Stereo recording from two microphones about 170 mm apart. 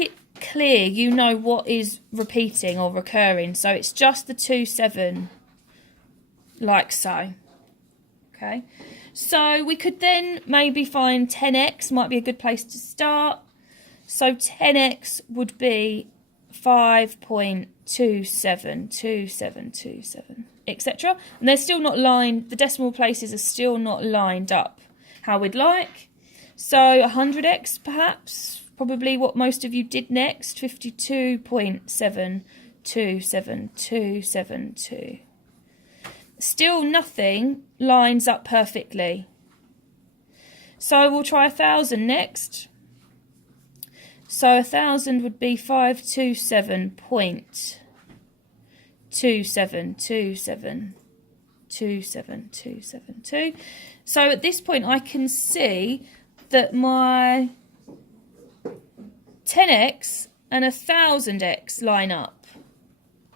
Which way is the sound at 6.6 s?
50° left (ahead or behind).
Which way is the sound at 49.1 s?
45° left (ahead or behind).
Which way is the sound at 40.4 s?
45° left (ahead or behind).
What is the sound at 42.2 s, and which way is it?
Whispering, 45° left (ahead or behind).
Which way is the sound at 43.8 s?
45° left (ahead or behind).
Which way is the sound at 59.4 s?
50° left (ahead or behind).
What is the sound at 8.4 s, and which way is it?
Speech, 50° left (ahead or behind).